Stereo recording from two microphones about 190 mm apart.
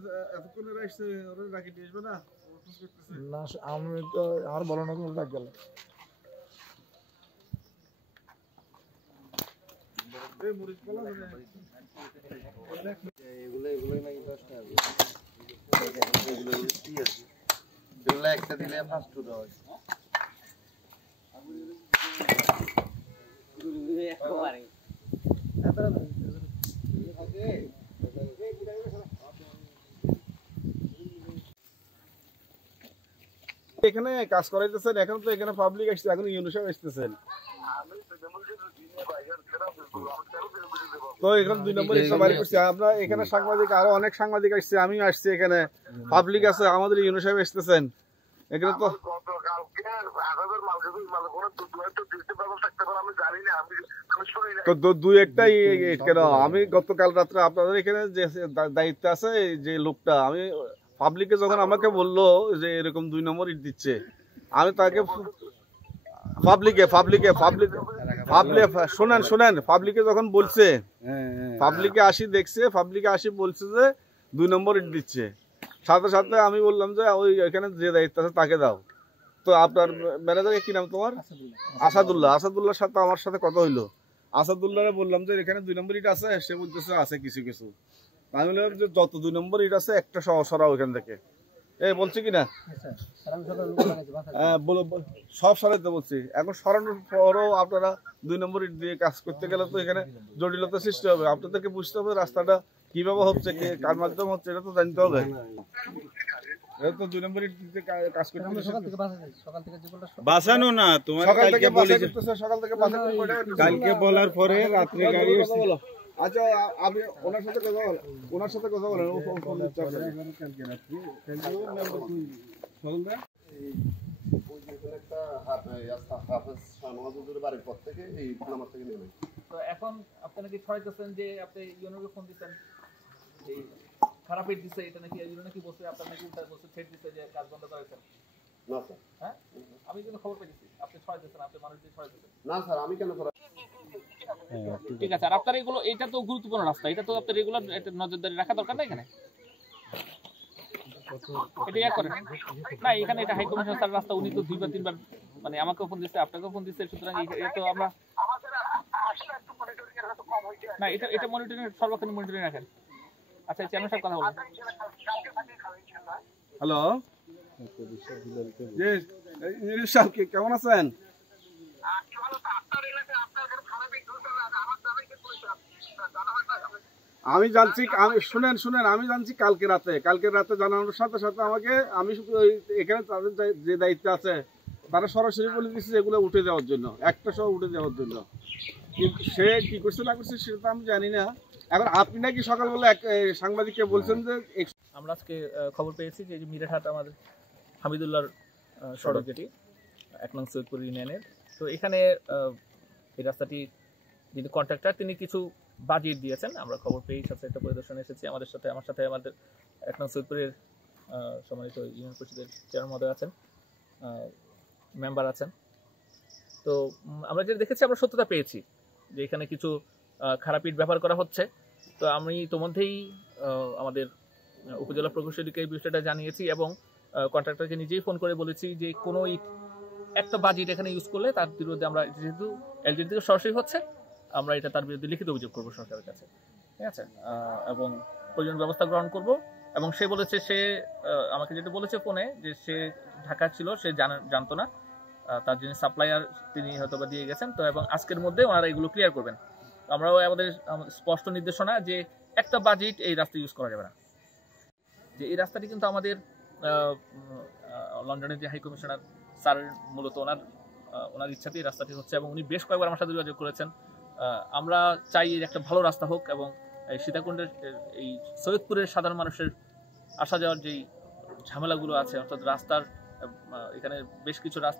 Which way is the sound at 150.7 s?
35° left (ahead or behind).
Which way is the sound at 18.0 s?
Centre (ahead or behind).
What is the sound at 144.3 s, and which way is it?
Speech, 15° right (ahead or behind).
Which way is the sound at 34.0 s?
5° right (ahead or behind).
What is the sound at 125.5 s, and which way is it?
A man's voice, 10° left (ahead or behind).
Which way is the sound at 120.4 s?
55° right (ahead or behind).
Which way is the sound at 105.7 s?
60° right (ahead or behind).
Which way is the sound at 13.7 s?
35° left (ahead or behind).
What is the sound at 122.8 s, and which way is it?
Speech, 55° right (ahead or behind).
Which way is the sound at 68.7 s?
10° right (ahead or behind).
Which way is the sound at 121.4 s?
20° right (ahead or behind).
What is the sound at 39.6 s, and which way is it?
Speech, 30° right (ahead or behind).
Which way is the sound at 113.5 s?
55° right (ahead or behind).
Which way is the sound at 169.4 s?
10° right (ahead or behind).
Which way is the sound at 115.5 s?
50° left (ahead or behind).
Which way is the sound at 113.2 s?
5° right (ahead or behind).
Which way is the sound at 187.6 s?
30° right (ahead or behind).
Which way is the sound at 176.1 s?
5° left (ahead or behind).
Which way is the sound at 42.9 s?
35° right (ahead or behind).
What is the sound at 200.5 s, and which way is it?
Speech, 15° left (ahead or behind).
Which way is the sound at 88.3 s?
55° right (ahead or behind).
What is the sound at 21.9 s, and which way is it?
Clink, 40° right (ahead or behind).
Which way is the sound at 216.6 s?
20° left (ahead or behind).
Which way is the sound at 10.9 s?
60° right (ahead or behind).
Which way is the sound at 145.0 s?
5° right (ahead or behind).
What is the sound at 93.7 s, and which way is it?
Speech, 30° right (ahead or behind).